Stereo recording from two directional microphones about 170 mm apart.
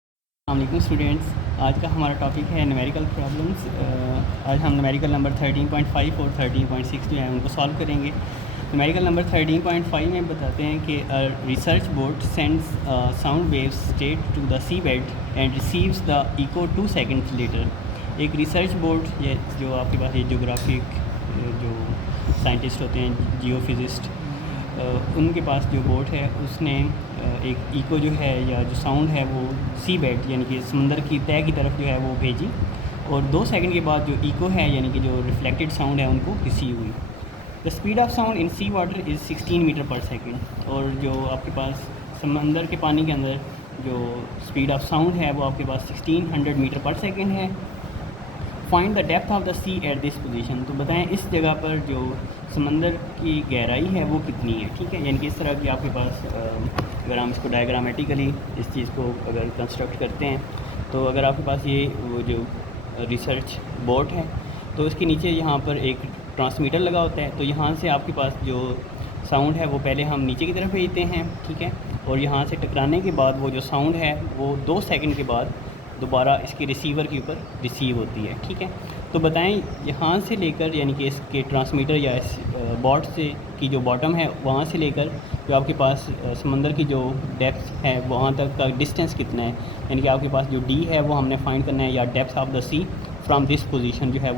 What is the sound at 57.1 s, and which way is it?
Speech, 45° left (ahead or behind).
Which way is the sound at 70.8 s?
40° left (ahead or behind).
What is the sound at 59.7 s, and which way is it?
Speech, 35° left (ahead or behind).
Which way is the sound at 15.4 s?
40° left (ahead or behind).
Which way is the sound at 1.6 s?
35° left (ahead or behind).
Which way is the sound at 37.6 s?
35° left (ahead or behind).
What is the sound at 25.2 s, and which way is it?
Speech, 35° left (ahead or behind).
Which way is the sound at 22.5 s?
35° left (ahead or behind).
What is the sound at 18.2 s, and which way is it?
Speech, 40° left (ahead or behind).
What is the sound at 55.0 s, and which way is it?
Speech, 40° left (ahead or behind).